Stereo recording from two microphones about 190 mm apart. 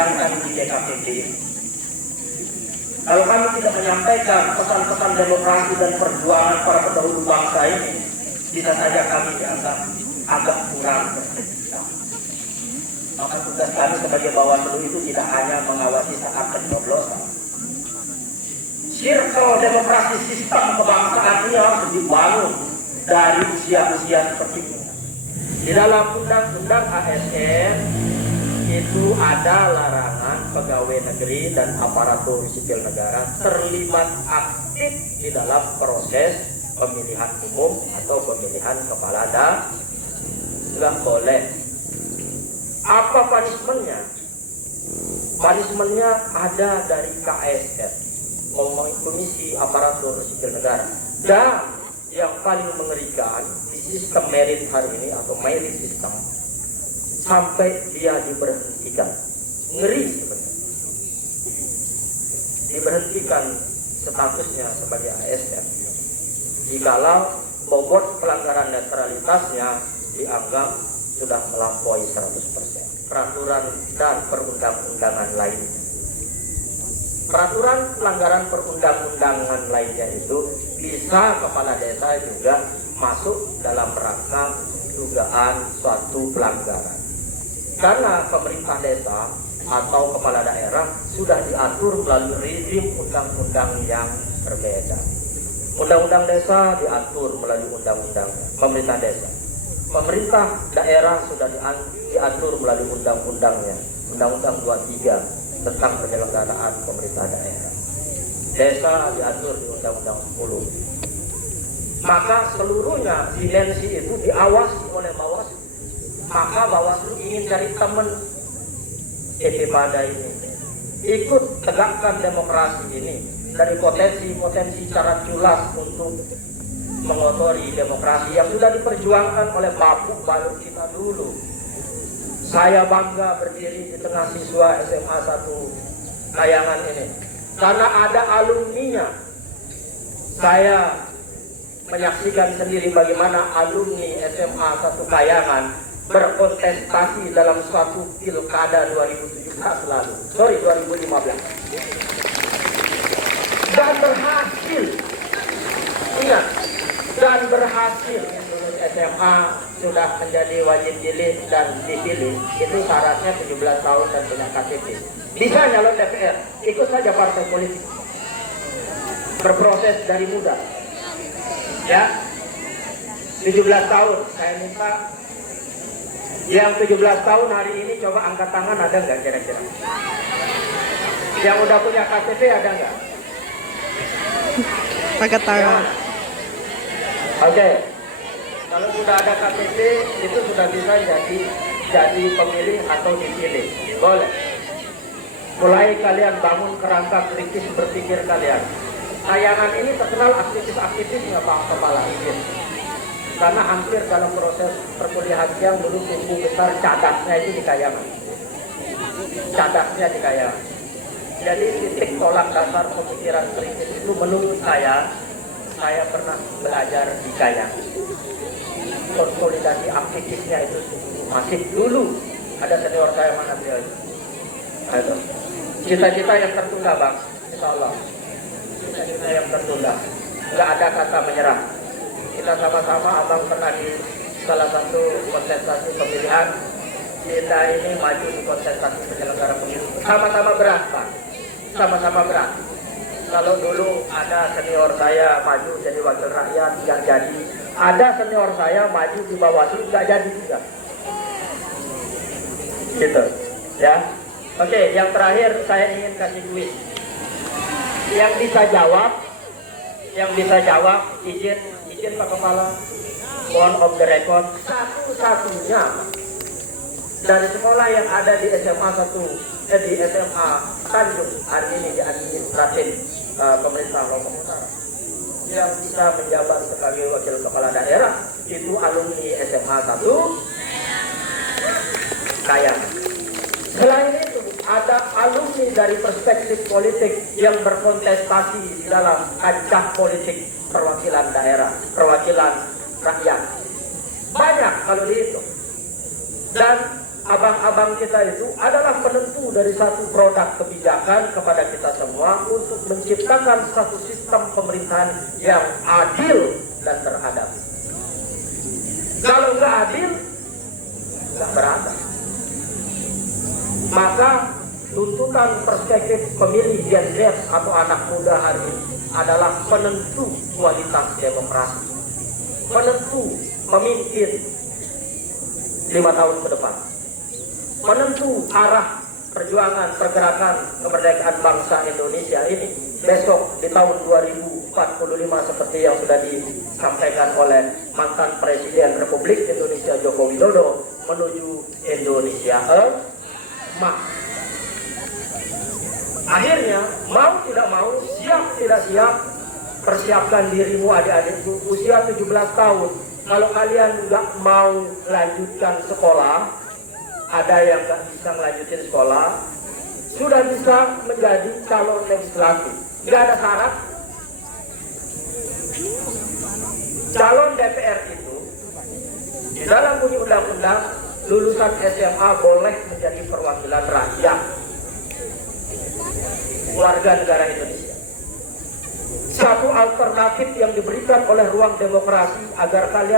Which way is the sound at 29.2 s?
60° left (ahead or behind).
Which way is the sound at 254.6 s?
65° left (ahead or behind).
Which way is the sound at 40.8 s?
60° left (ahead or behind).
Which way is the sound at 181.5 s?
60° left (ahead or behind).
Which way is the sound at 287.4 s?
65° left (ahead or behind).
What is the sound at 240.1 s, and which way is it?
Speech, 60° left (ahead or behind).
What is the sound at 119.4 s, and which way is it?
Speech, 65° left (ahead or behind).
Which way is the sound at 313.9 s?
60° left (ahead or behind).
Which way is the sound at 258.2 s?
60° left (ahead or behind).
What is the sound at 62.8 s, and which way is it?
A man's voice, 60° left (ahead or behind).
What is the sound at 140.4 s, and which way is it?
Speech, 65° left (ahead or behind).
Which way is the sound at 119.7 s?
65° left (ahead or behind).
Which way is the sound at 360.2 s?
60° left (ahead or behind).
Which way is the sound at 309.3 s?
60° left (ahead or behind).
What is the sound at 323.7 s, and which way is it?
Speech, 65° left (ahead or behind).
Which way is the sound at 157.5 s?
60° left (ahead or behind).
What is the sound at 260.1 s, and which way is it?
Speech, 60° left (ahead or behind).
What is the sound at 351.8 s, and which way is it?
A man's voice, 60° left (ahead or behind).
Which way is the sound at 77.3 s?
60° left (ahead or behind).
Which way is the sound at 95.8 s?
65° left (ahead or behind).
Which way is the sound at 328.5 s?
65° left (ahead or behind).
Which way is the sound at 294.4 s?
60° left (ahead or behind).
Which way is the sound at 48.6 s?
65° left (ahead or behind).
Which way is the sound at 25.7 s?
65° left (ahead or behind).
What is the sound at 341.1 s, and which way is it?
A man's voice, 55° left (ahead or behind).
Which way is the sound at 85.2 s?
65° left (ahead or behind).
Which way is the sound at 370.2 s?
55° left (ahead or behind).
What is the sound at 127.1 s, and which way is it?
Speech, 65° left (ahead or behind).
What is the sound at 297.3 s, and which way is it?
Speech, 65° left (ahead or behind).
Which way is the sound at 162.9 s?
55° left (ahead or behind).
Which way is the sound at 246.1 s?
80° left.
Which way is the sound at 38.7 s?
60° left (ahead or behind).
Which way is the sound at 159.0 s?
55° left (ahead or behind).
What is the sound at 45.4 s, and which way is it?
Speech, 60° left (ahead or behind).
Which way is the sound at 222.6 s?
55° left (ahead or behind).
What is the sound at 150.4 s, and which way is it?
Speech, 60° left (ahead or behind).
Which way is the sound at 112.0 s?
60° left (ahead or behind).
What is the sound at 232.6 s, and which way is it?
Speech, 60° left (ahead or behind).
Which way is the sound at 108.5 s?
65° left (ahead or behind).